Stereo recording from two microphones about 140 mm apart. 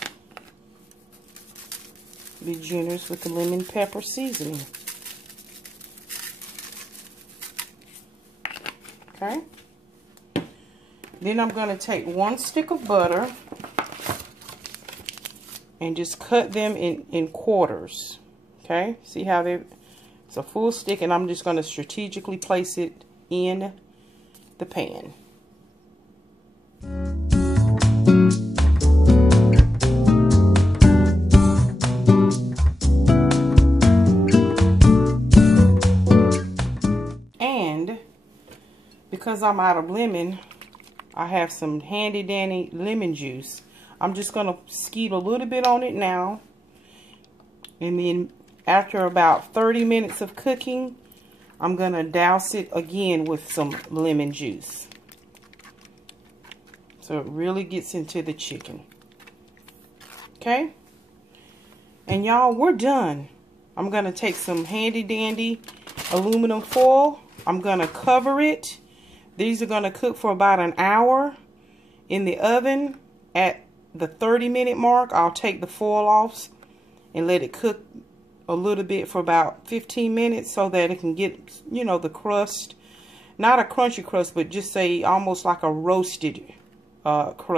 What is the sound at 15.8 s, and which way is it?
Speech, 5° right (ahead or behind).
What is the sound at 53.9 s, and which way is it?
Speech, 10° right (ahead or behind).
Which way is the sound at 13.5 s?
30° right (ahead or behind).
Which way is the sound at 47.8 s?
15° right (ahead or behind).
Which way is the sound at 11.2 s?
20° right (ahead or behind).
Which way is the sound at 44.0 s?
15° right (ahead or behind).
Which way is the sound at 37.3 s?
40° right (ahead or behind).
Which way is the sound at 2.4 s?
20° right (ahead or behind).